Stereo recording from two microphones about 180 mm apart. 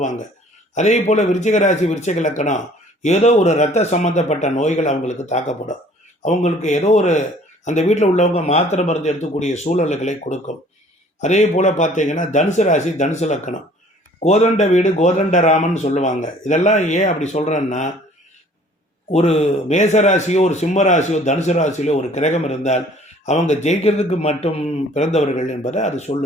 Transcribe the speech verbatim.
வாங்க. அதே போல் விருச்சிக ராசி விருச்சிக லக்கணம் ஏதோ ஒரு இரத்த சம்மந்தப்பட்ட நோய்கள் அவங்களுக்கு தாக்கப்படும். அவங்களுக்கு ஏதோ ஒரு அந்த வீட்டில் உள்ளவங்க மாத்திரை மருந்து எடுத்துக்கூடிய சூழல்களை கொடுக்கும். அதே போல் பார்த்தீங்கன்னா தனுசு ராசி தனுசு லக்கணம் கோதண்ட வீடு கோதண்ட ராமன் சொல்லுவாங்க. இதெல்லாம் ஏன் அப்படி சொல்கிறேன்னா, ஒரு மேசராசியோ ஒரு சிம்ம ராசியோ தனுசு ராசியிலோ ஒரு கிரகம் இருந்தால் அவங்க ஜெயிக்கிறதுக்கு மட்டும் பிறந்தவர்கள் என்பதை அது சொல்லு.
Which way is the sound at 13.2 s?
40° left (ahead or behind).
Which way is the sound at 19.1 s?
35° left (ahead or behind).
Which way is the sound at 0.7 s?
40° left (ahead or behind).